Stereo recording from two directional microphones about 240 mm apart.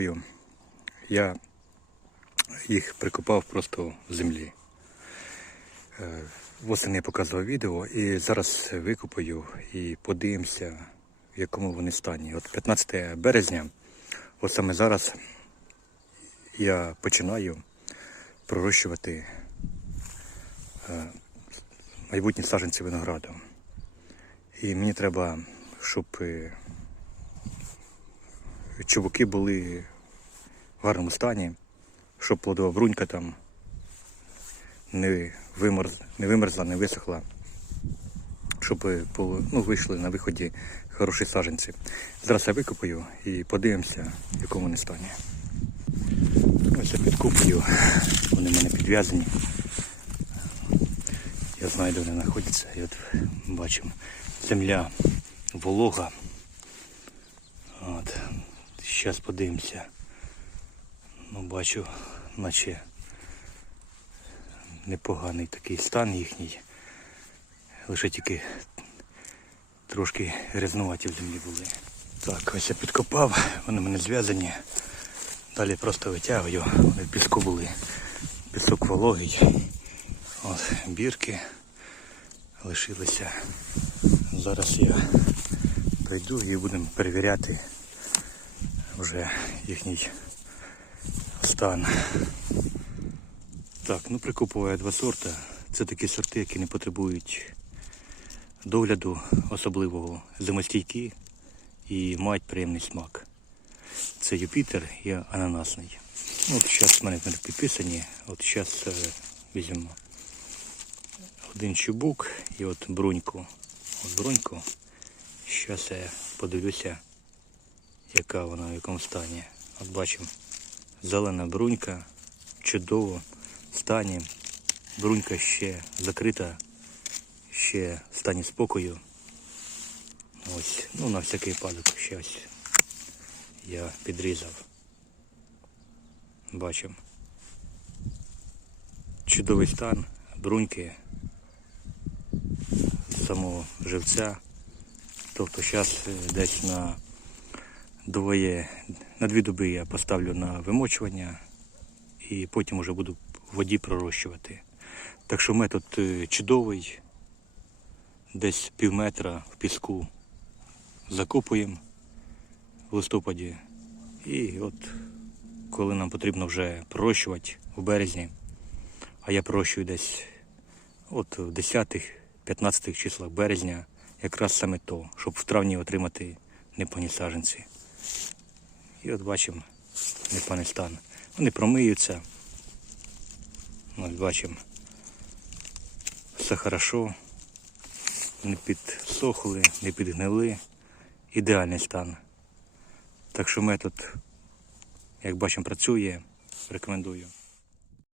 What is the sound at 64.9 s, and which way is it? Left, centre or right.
Speech, centre.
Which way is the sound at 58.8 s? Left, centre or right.
Centre.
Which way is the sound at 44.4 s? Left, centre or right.
Centre.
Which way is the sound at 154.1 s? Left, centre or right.
Centre.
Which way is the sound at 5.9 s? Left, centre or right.
Centre.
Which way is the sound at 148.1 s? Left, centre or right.
Centre.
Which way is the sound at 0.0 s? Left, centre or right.
Centre.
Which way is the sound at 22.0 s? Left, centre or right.
Centre.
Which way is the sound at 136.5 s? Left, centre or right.
Centre.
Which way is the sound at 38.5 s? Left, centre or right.
Centre.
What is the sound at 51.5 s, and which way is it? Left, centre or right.
Speech, centre.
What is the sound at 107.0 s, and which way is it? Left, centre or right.
Speech, centre.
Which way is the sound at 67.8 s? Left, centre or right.
Centre.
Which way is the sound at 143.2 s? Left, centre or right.
Centre.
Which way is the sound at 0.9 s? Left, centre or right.
Centre.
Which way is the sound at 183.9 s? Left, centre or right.
Centre.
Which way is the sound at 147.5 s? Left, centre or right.
Centre.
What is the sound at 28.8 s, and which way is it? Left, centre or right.
Speech, centre.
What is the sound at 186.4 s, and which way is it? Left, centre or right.
Speech, centre.